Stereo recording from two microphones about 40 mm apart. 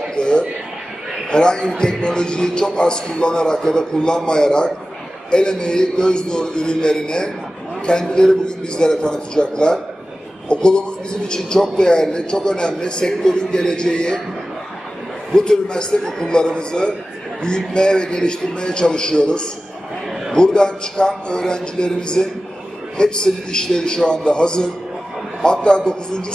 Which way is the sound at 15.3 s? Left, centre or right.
Centre.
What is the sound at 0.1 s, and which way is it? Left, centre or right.
A man's voice, left.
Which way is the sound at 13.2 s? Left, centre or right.
Left.